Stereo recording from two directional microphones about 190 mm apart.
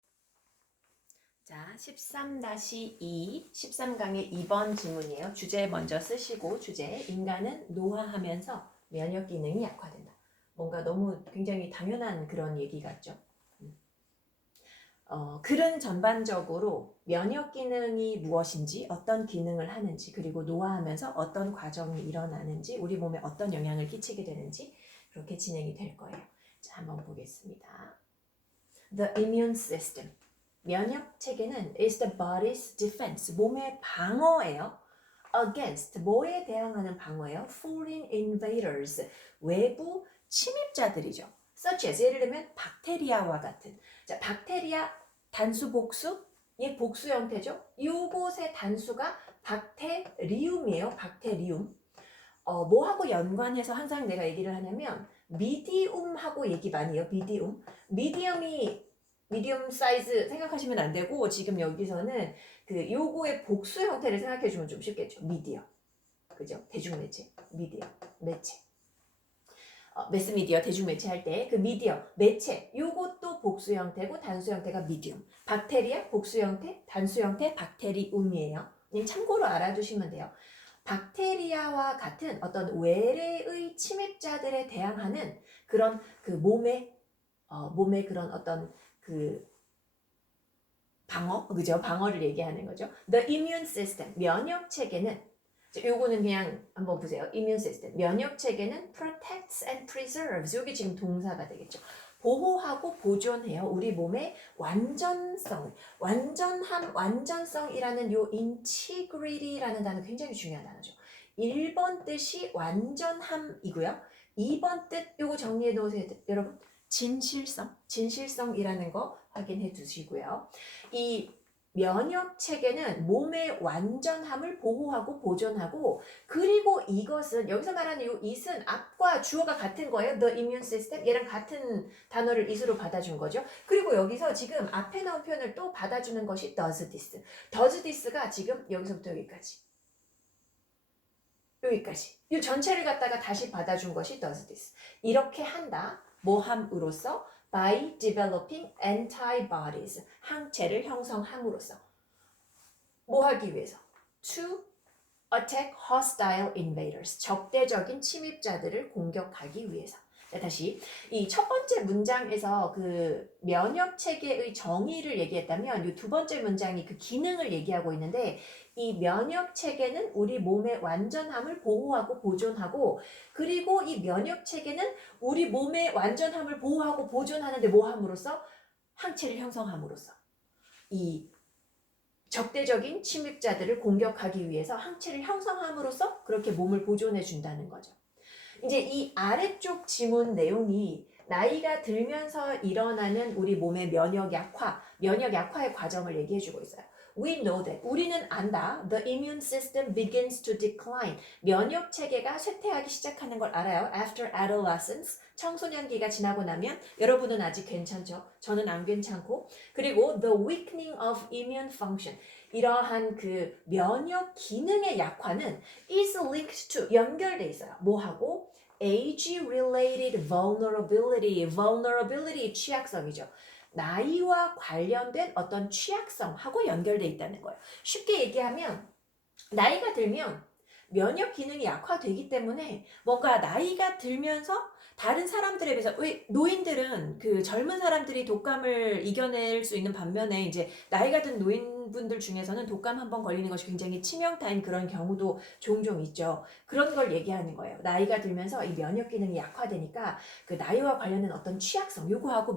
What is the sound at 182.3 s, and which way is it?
Speech, centre (ahead or behind).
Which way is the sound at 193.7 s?
20° left (ahead or behind).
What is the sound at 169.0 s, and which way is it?
Speech, 5° left (ahead or behind).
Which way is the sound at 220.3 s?
25° left (ahead or behind).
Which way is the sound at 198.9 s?
25° left (ahead or behind).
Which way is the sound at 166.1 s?
25° left (ahead or behind).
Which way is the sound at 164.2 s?
20° left (ahead or behind).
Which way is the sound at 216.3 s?
Centre (ahead or behind).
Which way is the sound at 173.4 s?
25° left (ahead or behind).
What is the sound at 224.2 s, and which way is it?
Speech, 20° left (ahead or behind).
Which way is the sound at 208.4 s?
25° left (ahead or behind).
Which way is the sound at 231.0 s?
25° left (ahead or behind).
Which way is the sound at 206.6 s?
25° left (ahead or behind).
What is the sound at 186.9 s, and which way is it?
Speech, 20° left (ahead or behind).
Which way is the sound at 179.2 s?
30° left (ahead or behind).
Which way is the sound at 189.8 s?
Centre (ahead or behind).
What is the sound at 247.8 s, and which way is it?
Speech, 20° left (ahead or behind).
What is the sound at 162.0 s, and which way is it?
A woman's voice, 25° left (ahead or behind).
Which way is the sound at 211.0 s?
25° left (ahead or behind).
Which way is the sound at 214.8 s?
25° left (ahead or behind).